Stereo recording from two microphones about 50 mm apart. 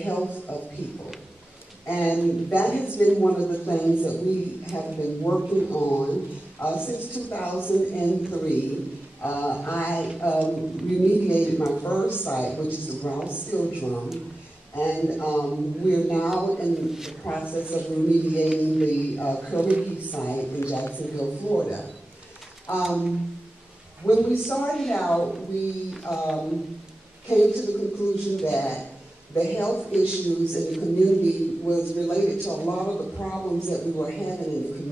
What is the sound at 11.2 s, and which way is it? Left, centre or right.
A woman's voice, left.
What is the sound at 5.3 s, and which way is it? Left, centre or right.
A woman's voice, left.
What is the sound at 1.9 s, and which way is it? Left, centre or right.
A man's voice, left.